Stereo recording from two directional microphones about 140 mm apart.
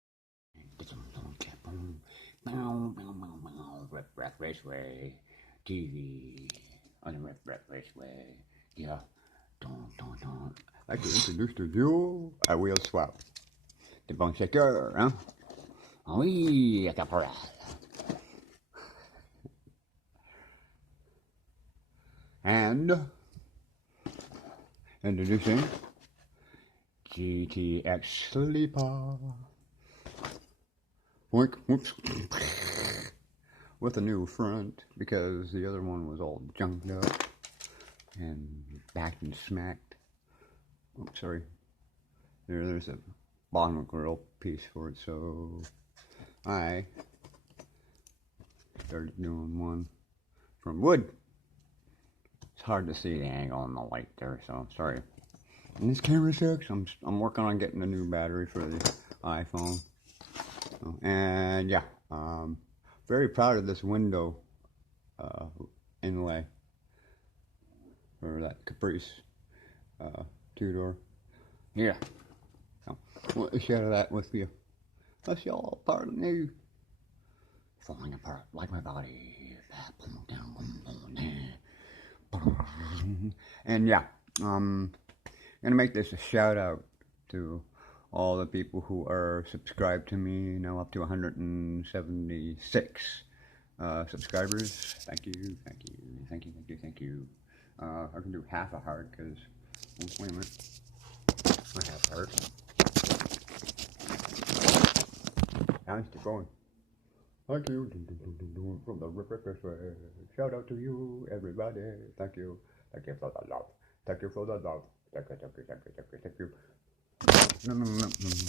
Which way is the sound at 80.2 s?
30° right (ahead or behind).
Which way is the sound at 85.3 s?
20° right (ahead or behind).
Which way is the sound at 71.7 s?
35° right (ahead or behind).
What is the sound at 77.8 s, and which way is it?
Speech, 25° right (ahead or behind).